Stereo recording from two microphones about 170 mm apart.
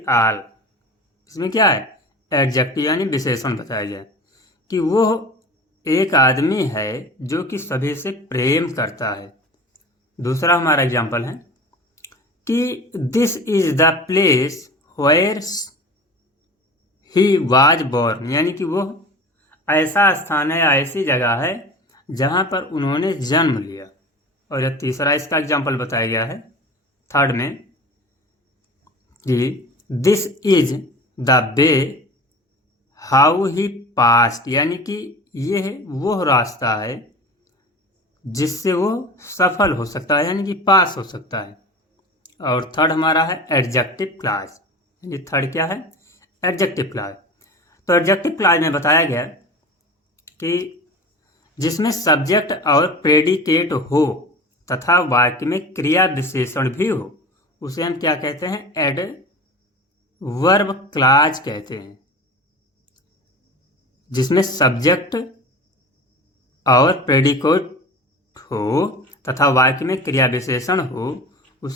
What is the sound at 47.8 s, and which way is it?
Speech, 15° left (ahead or behind).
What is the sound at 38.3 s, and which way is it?
Speech, 20° left (ahead or behind).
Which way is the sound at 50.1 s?
15° left (ahead or behind).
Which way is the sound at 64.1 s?
25° left (ahead or behind).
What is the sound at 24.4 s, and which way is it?
Speech, 20° left (ahead or behind).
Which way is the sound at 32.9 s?
20° left (ahead or behind).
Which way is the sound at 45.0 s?
15° left (ahead or behind).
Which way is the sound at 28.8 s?
15° left (ahead or behind).